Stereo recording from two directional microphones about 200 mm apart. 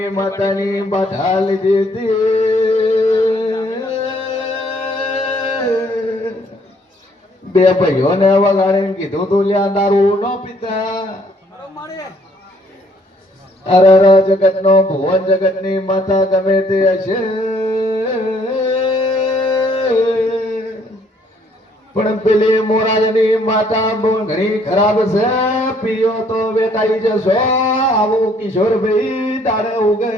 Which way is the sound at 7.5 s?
30° left (ahead or behind).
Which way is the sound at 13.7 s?
25° left (ahead or behind).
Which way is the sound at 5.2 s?
20° left (ahead or behind).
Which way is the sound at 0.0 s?
15° left (ahead or behind).